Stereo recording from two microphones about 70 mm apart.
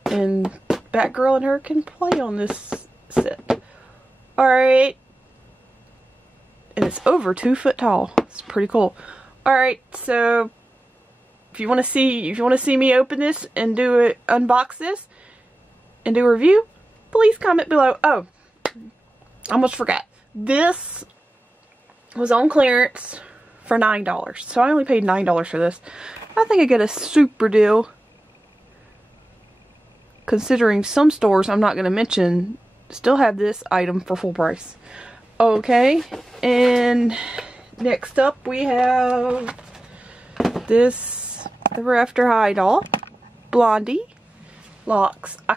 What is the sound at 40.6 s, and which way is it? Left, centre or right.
Speech, centre.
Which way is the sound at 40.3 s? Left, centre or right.
Centre.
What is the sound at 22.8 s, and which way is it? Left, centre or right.
Speech, centre.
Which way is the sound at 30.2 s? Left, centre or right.
Centre.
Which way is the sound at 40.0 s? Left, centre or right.
Centre.